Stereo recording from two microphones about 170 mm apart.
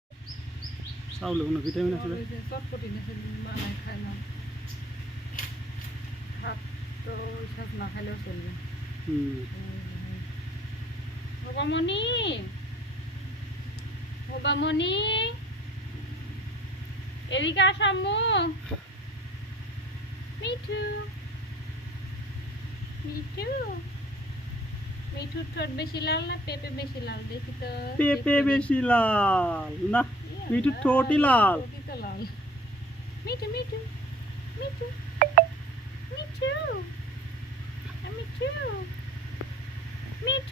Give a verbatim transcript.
চাউলে কোনো ভিটামিন আছে চটপটি নেছে বানাই খাইলাম ভাত তো শাক না খাইলেও চলবে হুম বাবামণি বাবামণি এদিকে আস আম্মু মিঠু মিঠু মিঠু ঠোঁট বেশি লাল না পেঁপে বেশি লাল দেখি তো পেঁপে বেশি লাল না মিঠু ঠোঁটই লাল ঠোঁটই তো লাল মিঠু মিঠু মিঠু মিঠু মিঠু মিঠু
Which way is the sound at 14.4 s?
90° left.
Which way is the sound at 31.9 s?
65° left (ahead or behind).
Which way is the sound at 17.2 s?
90° left.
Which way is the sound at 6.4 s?
85° left.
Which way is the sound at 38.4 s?
90° left.